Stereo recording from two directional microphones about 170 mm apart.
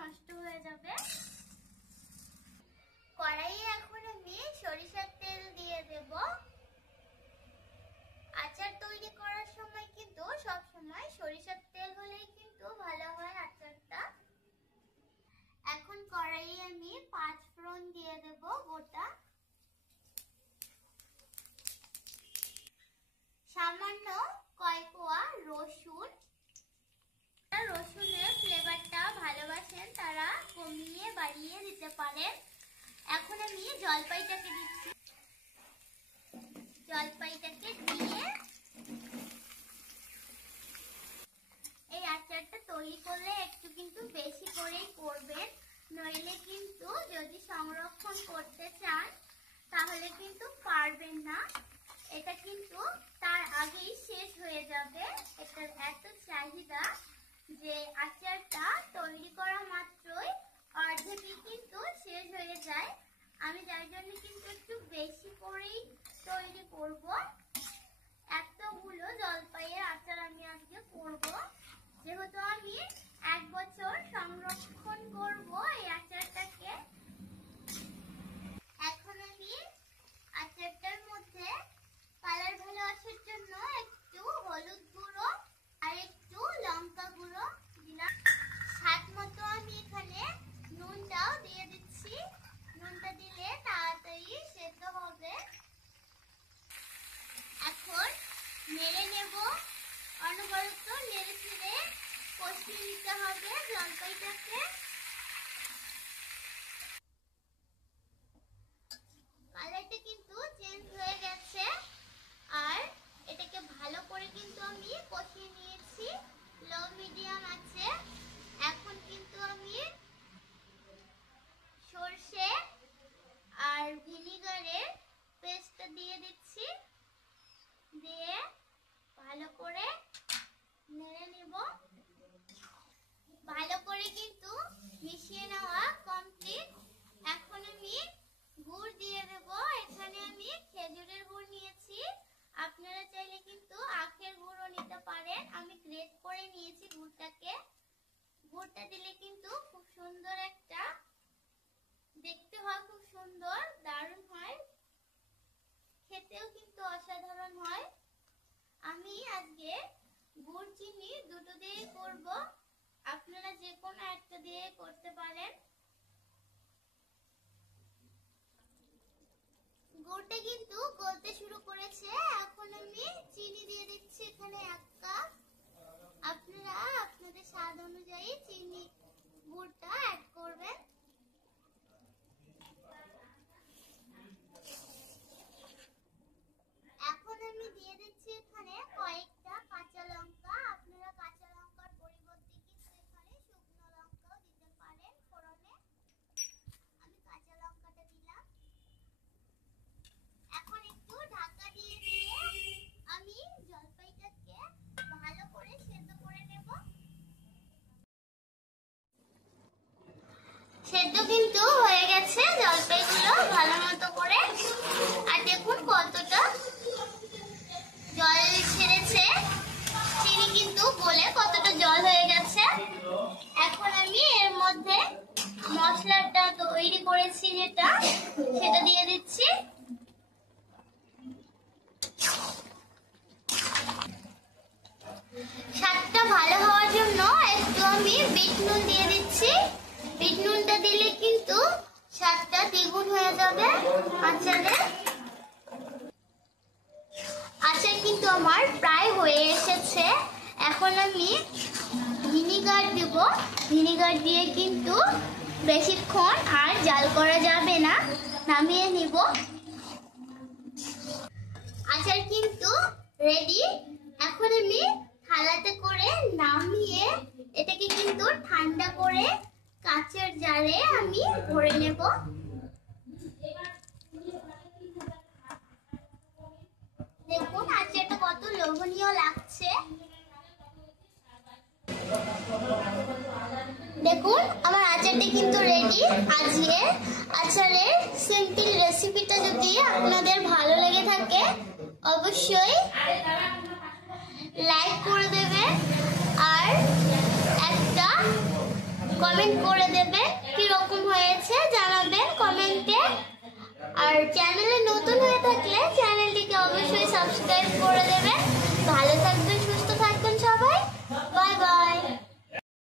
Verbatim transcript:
নষ্ট হয়ে যাবে। কড়াইয়ে এখন আমি সরিষার তেল দিয়ে দেব। আচার তৈরি করার সময় কিন্তু সব সময় সরিষার তেল হলেই কিন্তু ভালো হয় আচারটা। এখন কড়াইয়ে আমি পাঁচ ফোড়ন দিয়ে দেব গোটা, সামান্য কয় কোয়া রসুন। রসুনের ফ্লেভারটা ভালোবাসেন তারা কমিয়ে বাড়িয়ে দিতে পারেন। এখন আমি জলপাইটাকে দিচ্ছি। জলপাইটাকে দিয়ে এই আচারটা তৈরি করলে একটু কিন্তু বেশি করেই করবেন, নইলে কিন্তু যদি সংরক্ষণ করতে চান তাহলে কিন্তু পারবেন না। এটা কিন্তু তার আগেই শেষ হয়ে যাবে। এটার এত চাহিদা যে আচারটা তৈরি করা মাত্রই অর্ধেকই কিন্তু শেষ হয়ে যায়। আমি যার জন্য কিন্তু একটু বেশি করেই তৈরি করব। এতগুলো জলপাইয়ের আচার আমি আজকে করব, যেহেতু আমি এক বছর সংরক্ষণ করব এই আচারটাকে। এখন আমি আচারটার মধ্যে কালার ভালো আসার জন্য একটু হলুদ গুঁড়ো আর একটু লঙ্কা গুঁড়ো দিলাম। স্বাদ মতো আমি এখানে নুনটাও দিয়ে দিচ্ছি। নুনটা দিলে তাড়াতাড়ি সেদ্ধ হবে। এখন নেড়ে নেব, অনবরত নেড়ে চেড়ে কষিয়ে নিতে হবে জলপাইটাকে। কালারটা কিন্তু চেঞ্জ হয়ে গেছে আর এটাকে ভালো করে কিন্তু আমি কষিয়ে নিয়েছি লো মিডিয়াম আছে। এখন কিন্তু আমি সরষে আর ভিনিগারের পেস্টটা দিয়ে দিচ্ছি, দিয়ে ভালো করে নেড়ে নেব। ভালো করে কিন্তু মিশিয়ে নেওয়া কমপ্লিট। এখন আমি গুড় দিয়ে দেব। এখানে আমি খেজুরের গুড় নিয়েছি, আপনারা চাইলে কিন্তু আখের গুঁড়ো নিতে পারেন। আমি গ্রেট করে নিয়েছি গুড়টাকে। গুড়টা দিলে কিন্তু খুব সুন্দর একটা দেখতে হয়, খুব সুন্দর দারুণ হয়, খেতেও কিন্তু অসাধারণ হয়। আমি আজকে গুড় চিনি দুটো দিয়ে করব, আপনারা যে কোনো একটা দিয়ে করতে পারেন। গুড়টা কিন্তু গলতে শুরু করেছে। এখন আমি চিনি দিয়ে দিচ্ছি এখানে এক কাপ। আপনারা আপনাদের স্বাদ অনুযায়ী চিনি গুড়টা অ্যাড করবেন। এখন আমি দিয়ে দিচ্ছি এখানে কয়েকটা কাঁচা লঙ্কা। আপনারা কাঁচা লঙ্কার পরিবর্তে কিন্তু এখানে শুকনো লঙ্কাও দিতে পারেন ফোড়নে। আমি কাঁচা লঙ্কাটা দিলাম। এখন একটু ঢাকা দিয়ে দিয়ে আমি জলপাইটাকে ভালো করে সেদ্ধ করে নেব। সেদ্ধ কিন্তু হয়ে গেছে জলপাইগুলো ভালো মতো করে। আর দেখুন কতটা জল ছেড়েছে, চিনি কিন্তু গলে কতটা জল হয়ে গেছে। এখন আমি এর মধ্যে মশলাটা তৈরি করেছি যেটা, সেটা দিয়ে দিচ্ছি। স্বাদটা ভালো হওয়ার জন্য একটু আমি বিট নুন দিয়ে দিচ্ছি। বিট নুনটা দিলে কিন্তু স্বাদটা দ্বিগুণ হয়ে যাবে আচারের। আচার কিন্তু আমার প্রায় হয়ে এসেছে। এখন আমি ভিনিগার দেব। ভিনিগার দিয়ে কিন্তু বেশিক্ষণ আর জাল করা যাবে না, নামিয়ে নিব। আচার কিন্তু রেডি। এখন আমি থালাতে করে নামিয়ে এটাকে কিন্তু ঠান্ডা করে কাচের জারে আমি ভরে নেব। দেখুন আচারটা কত লোভনীয় লাগছে। দেখুন আমার আচারটা কিন্তু রেডি। আজকে আচারের সিম্পল রেসিপিটা যদি আপনাদের ভালো লেগে থাকে অবশ্যই লাইক করে দেবেন আর একটা কমেন্ট করে দেবেন কিরকম হয়েছে জানাবেন কমেন্টে। আর চ্যানেলে নতুন হয়ে থাকলে চ্যানেলটিকে অবশ্যই সাবস্ক্রাইব করে দেবেন। ভালো থাকবেন, সুস্থ থাকবেন সবাই। Bye bye.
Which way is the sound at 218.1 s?
Centre (ahead or behind).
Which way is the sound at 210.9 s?
10° right (ahead or behind).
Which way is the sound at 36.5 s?
Centre (ahead or behind).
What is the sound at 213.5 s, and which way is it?
Children playing, centre (ahead or behind).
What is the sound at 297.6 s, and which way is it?
Children playing, centre (ahead or behind).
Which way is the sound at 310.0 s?
5° right (ahead or behind).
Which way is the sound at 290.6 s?
35° right (ahead or behind).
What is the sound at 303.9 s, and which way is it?
Child singing, 5° right (ahead or behind).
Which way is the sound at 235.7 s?
5° right (ahead or behind).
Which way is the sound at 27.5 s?
10° right (ahead or behind).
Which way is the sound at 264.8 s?
5° left (ahead or behind).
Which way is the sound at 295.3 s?
5° right (ahead or behind).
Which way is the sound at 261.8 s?
5° left (ahead or behind).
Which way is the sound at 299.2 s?
Centre (ahead or behind).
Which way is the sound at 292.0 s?
35° right (ahead or behind).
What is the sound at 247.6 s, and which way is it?
A child's voice, 5° left (ahead or behind).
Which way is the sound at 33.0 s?
5° right (ahead or behind).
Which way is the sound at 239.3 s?
Centre (ahead or behind).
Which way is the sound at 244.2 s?
Centre (ahead or behind).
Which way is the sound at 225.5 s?
5° right (ahead or behind).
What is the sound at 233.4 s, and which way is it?
Dishes, 5° right (ahead or behind).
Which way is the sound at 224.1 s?
5° left (ahead or behind).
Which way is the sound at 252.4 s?
Centre (ahead or behind).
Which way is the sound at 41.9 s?
10° right (ahead or behind).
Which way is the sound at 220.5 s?
Centre (ahead or behind).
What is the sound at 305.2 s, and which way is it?
A child's voice, 5° right (ahead or behind).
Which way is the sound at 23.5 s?
20° right (ahead or behind).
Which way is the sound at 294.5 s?
5° right (ahead or behind).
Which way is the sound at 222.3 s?
Centre (ahead or behind).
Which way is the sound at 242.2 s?
Centre (ahead or behind).